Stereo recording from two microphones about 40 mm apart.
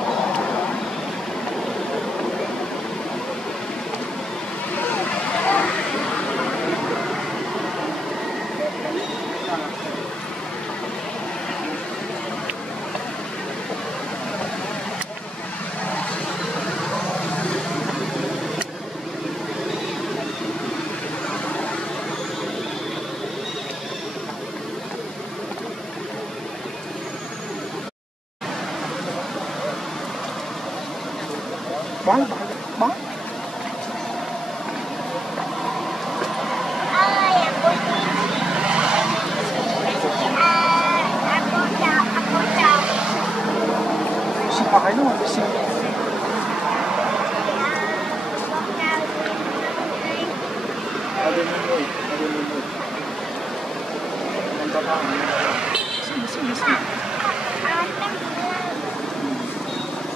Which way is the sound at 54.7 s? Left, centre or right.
Centre.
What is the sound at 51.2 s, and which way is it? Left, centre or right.
Vehicle, centre.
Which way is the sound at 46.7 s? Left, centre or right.
Centre.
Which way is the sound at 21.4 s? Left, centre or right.
Left.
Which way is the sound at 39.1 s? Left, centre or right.
Centre.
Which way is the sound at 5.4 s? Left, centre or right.
Left.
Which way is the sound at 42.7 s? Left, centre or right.
Right.